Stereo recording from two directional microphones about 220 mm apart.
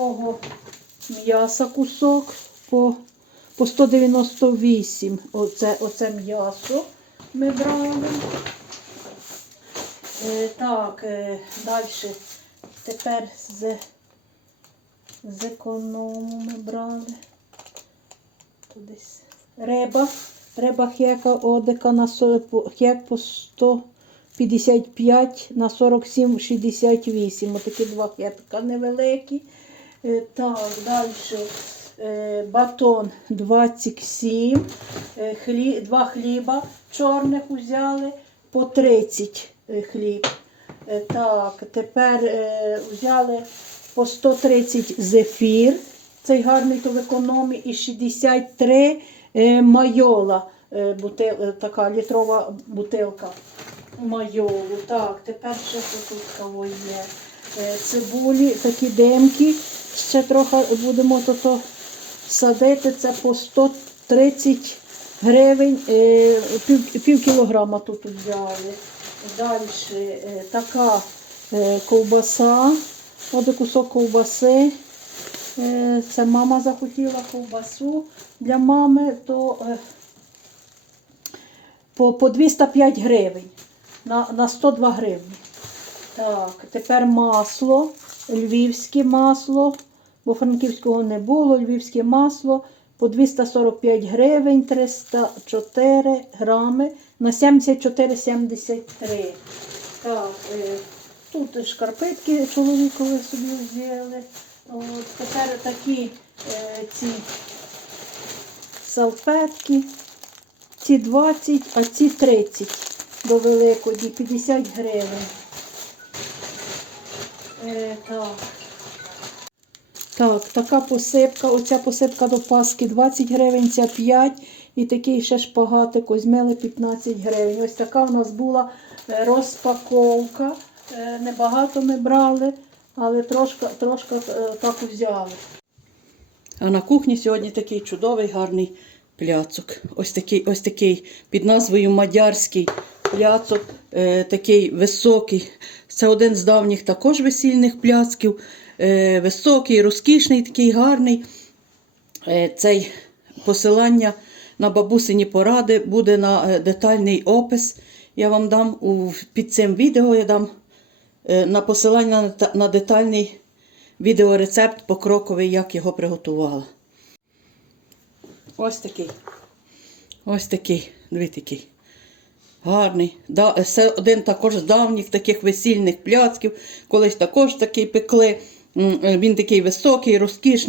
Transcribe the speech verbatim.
М'яса кусок по, по сто дев'яносто вісім. Оце, оце м'ясо ми брали. Е, так, е, далі. Тепер з, з економу ми брали. Десь. Риба. Риба хека одека на хек по сто п'ятдесят п'ять на сорок сім шістдесят вісім. Отакі два хека невеликі. Так, далі батон двадцять сім, хліб, два хліба чорних взяли по тридцять хліб. Так, тепер взяли по сто тридцять зефір, цей гарний то в економі, і шістдесят три майола, бутил, така літрова бутилка майолу. Так, тепер ще тут кого є. Цибулі, такі димки. Ще трохи будемо то садити, це по сто тридцять гривень, пів, пів кілограма тут взяли. Далі така ковбаса, один кусок ковбаси, це мама захотіла ковбасу для мами, то по, по двісті п'ять гривень, на, на сто два гривні. Так, тепер масло. Львівське масло, бо франківського не було, львівське масло по двісті сорок п'ять гривень, триста чотири грами на сімдесят чотири сімдесят три. Так, тут шкарпетки чоловікові собі взяли. От, тепер такі е, ці салфетки, ці двадцять, а ці тридцять до Великодні, п'ятдесят гривень. Е, так. Так, така посипка, оця посипка до Пасхи двадцять гривень, ця п'ять, і такий ще шпагатик озьмели п'ятнадцять гривень. Ось така у нас була розпаковка, е, небагато ми брали, але трошки, трошки е, так взяли. А на кухні сьогодні такий чудовий, гарний пляцок. Ось такий, ось такий під назвою Мадярський пляцок, е, такий високий. Це один з давніх також весільних пляцків. Е, високий, розкішний, такий гарний. Е, цей посилання на бабусині поради буде на е, детальний опис. Я вам дам у, під цим відео, я дам е, на посилання на, на детальний відеорецепт покроковий, як його приготувала. Ось такий. Ось такий, дивіться такий. Гарний. Це один також з давніх таких весільних пляцків. Колись також такий пекли. Він такий високий, розкішний.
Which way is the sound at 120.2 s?
45° right (ahead or behind).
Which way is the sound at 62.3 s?
40° right (ahead or behind).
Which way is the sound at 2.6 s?
45° right (ahead or behind).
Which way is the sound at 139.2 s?
45° right (ahead or behind).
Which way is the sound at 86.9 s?
35° right (ahead or behind).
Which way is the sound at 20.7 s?
35° right (ahead or behind).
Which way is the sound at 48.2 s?
40° right (ahead or behind).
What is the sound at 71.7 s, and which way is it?
Speech, 40° right (ahead or behind).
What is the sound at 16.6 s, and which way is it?
Speech, 35° right (ahead or behind).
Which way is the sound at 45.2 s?
35° right (ahead or behind).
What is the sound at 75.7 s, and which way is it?
Speech, 40° right (ahead or behind).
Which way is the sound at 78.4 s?
35° right (ahead or behind).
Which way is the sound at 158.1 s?
45° right (ahead or behind).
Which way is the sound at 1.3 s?
40° right (ahead or behind).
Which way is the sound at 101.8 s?
40° right (ahead or behind).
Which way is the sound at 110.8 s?
35° right (ahead or behind).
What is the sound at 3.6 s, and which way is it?
Speech, 40° right (ahead or behind).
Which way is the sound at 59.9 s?
40° right (ahead or behind).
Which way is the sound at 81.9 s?
35° right (ahead or behind).